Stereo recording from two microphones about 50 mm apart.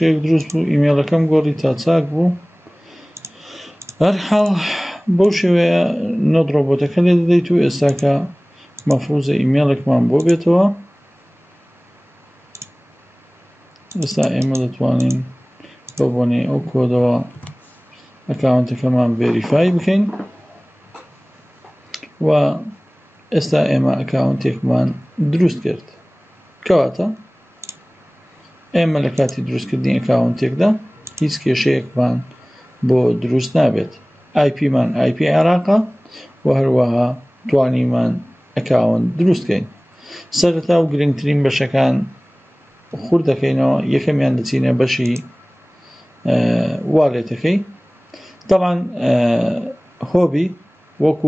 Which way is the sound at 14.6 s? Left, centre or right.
Centre.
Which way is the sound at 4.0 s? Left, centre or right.
Centre.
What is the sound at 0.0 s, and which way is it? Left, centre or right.
Speech, centre.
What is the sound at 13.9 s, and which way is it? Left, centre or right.
Speech, right.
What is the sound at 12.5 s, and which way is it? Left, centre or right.
Clicking, right.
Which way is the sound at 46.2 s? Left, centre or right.
Centre.